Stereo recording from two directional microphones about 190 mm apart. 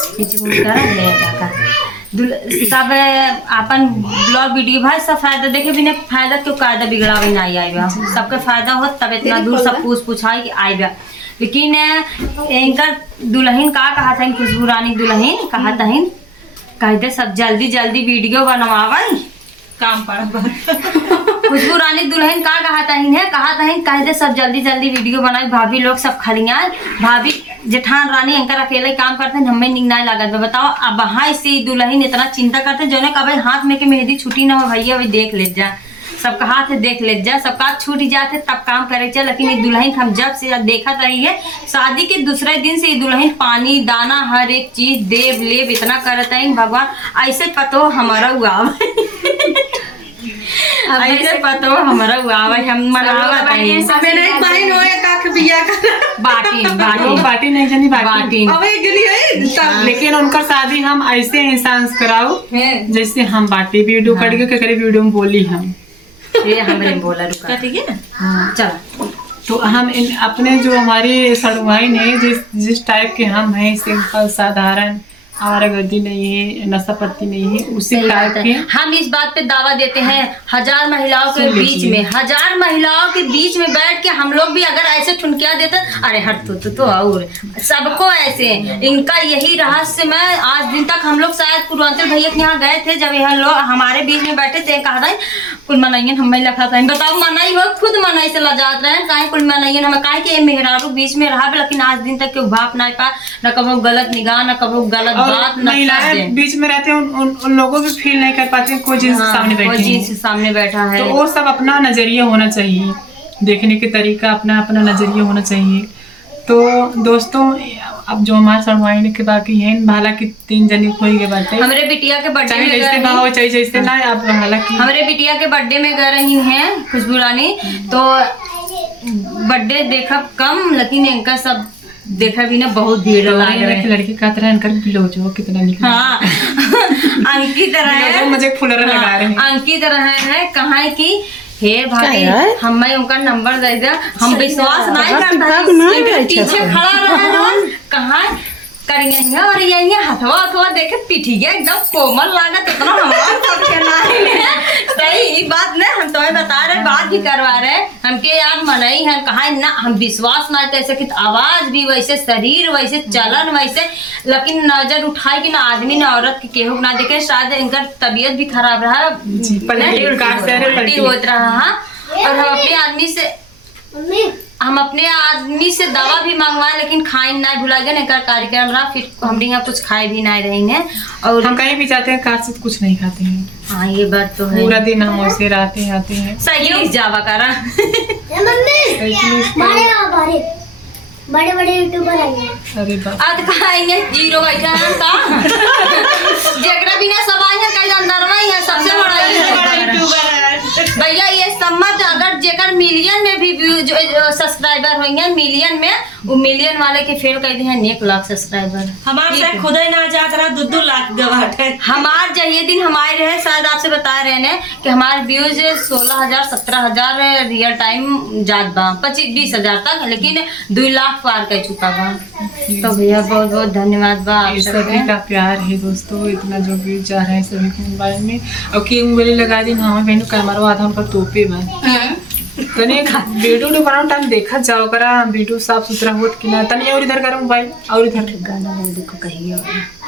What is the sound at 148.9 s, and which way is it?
Speech, 25° left (ahead or behind).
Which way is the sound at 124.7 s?
15° left (ahead or behind).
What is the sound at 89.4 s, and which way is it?
A woman's voice, 15° left (ahead or behind).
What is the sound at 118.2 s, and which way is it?
Speech, centre (ahead or behind).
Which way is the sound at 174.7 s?
20° left (ahead or behind).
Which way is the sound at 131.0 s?
15° left (ahead or behind).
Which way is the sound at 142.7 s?
15° left (ahead or behind).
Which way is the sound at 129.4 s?
15° left (ahead or behind).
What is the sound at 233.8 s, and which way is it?
A woman's voice, 10° left (ahead or behind).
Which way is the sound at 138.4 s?
Centre (ahead or behind).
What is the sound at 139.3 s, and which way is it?
A woman's voice, 15° left (ahead or behind).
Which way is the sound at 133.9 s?
Centre (ahead or behind).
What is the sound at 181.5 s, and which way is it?
Speech, centre (ahead or behind).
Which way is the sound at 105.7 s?
Centre (ahead or behind).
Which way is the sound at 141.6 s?
5° right (ahead or behind).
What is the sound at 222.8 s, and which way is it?
A woman's voice, 15° left (ahead or behind).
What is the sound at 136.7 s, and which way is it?
A woman's voice, 15° left (ahead or behind).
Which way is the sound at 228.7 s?
Centre (ahead or behind).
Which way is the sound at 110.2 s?
15° left (ahead or behind).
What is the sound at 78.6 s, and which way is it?
A woman's voice, 20° left (ahead or behind).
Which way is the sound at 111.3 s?
Centre (ahead or behind).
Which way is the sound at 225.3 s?
Centre (ahead or behind).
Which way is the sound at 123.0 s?
Centre (ahead or behind).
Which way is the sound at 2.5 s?
5° left (ahead or behind).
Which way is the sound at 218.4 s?
20° left (ahead or behind).